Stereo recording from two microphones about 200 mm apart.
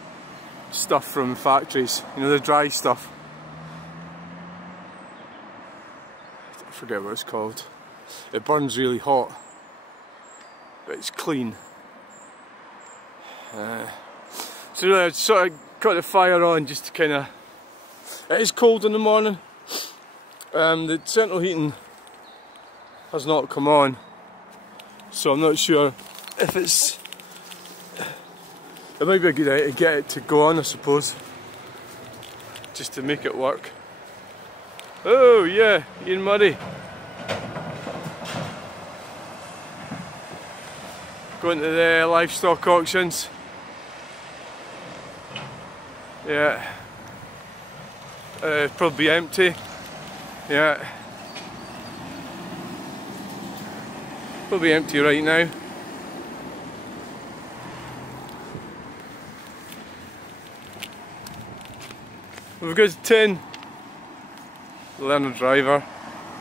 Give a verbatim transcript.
stuff from factories, you know, the dry stuff. I forget what it's called. It burns really hot, but it's clean. Uh, so I sort of got the fire on just to kind of. It is cold in the morning. Um, the central heating has not come on, so I'm not sure if it's. It might be a good idea to get it to go on, I suppose, just to make it work. Oh yeah, Ian Murray. Going to the livestock auctions. Yeah. Uh, probably empty. Yeah. Probably empty right now. We've got ten. Learner driver.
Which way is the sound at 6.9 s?
10° right (ahead or behind).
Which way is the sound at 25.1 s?
35° left (ahead or behind).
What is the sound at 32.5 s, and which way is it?
Speech, centre (ahead or behind).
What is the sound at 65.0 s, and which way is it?
Speech, 5° left (ahead or behind).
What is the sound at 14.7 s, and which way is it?
Speech, 10° right (ahead or behind).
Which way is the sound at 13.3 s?
25° right (ahead or behind).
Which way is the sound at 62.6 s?
10° left (ahead or behind).